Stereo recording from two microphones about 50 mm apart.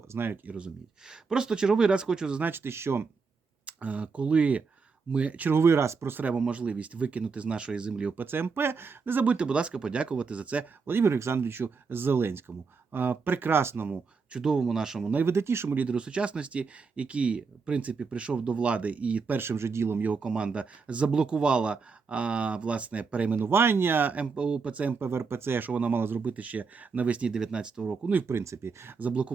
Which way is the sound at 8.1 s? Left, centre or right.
Right.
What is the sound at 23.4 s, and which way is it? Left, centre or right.
Speech, right.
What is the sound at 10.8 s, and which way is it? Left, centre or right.
Speech, right.